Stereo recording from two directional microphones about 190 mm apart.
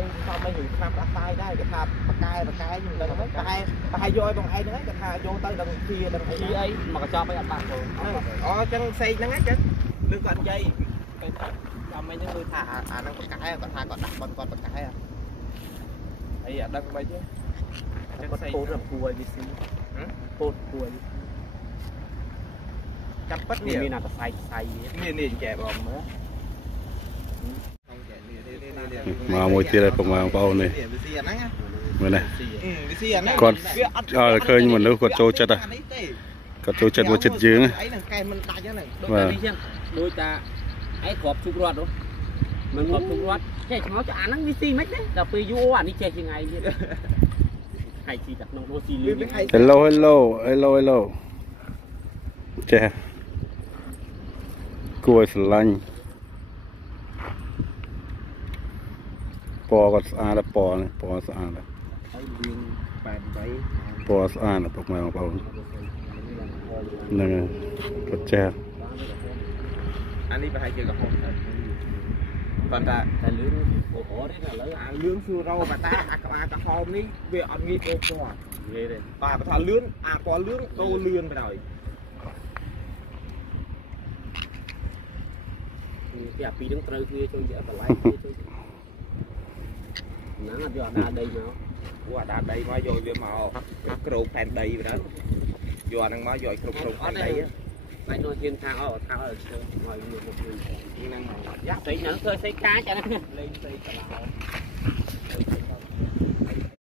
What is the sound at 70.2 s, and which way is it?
Speech, 80° right.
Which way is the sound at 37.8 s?
65° right (ahead or behind).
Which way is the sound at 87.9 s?
15° right (ahead or behind).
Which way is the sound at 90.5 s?
55° right (ahead or behind).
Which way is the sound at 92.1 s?
50° right (ahead or behind).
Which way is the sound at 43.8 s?
60° right (ahead or behind).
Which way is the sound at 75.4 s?
75° right (ahead or behind).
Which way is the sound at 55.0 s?
5° right (ahead or behind).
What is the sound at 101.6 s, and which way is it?
Speech, 55° right (ahead or behind).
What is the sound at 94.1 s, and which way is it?
Speech, 65° right (ahead or behind).